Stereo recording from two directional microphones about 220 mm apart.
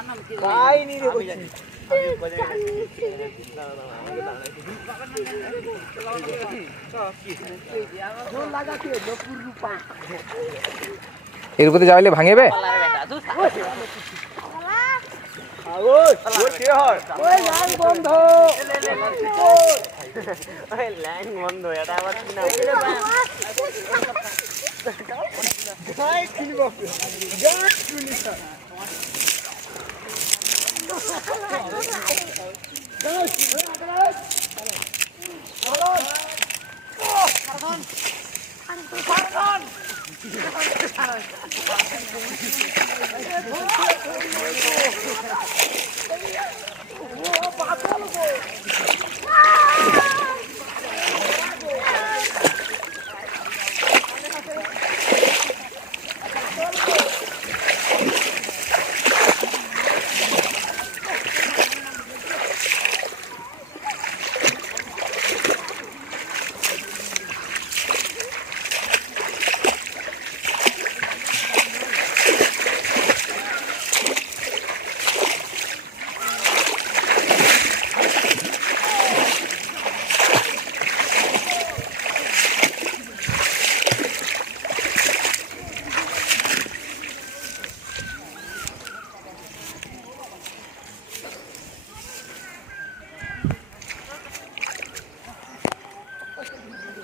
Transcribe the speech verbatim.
भाई नहीं देखो এর উপরে যাইলে ভাঙেবে ওই ওই কে হয় ওই ল্যাং বন্ধ ওই ল্যাং বন্ধ এটা আবার কি না ভাই কিনি বাপ গাছ শুনি স্যার গাছ গাছ হ্যালো কারণ কারণ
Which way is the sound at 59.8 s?
50° right (ahead or behind).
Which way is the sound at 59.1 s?
25° right (ahead or behind).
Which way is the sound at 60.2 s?
30° right (ahead or behind).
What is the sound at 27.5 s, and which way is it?
Speech, 35° right (ahead or behind).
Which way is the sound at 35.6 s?
30° right (ahead or behind).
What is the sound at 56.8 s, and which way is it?
Splash, 20° right (ahead or behind).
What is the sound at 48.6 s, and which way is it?
Speech, 25° right (ahead or behind).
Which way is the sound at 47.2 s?
25° right (ahead or behind).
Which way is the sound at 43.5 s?
35° right (ahead or behind).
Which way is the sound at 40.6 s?
40° right (ahead or behind).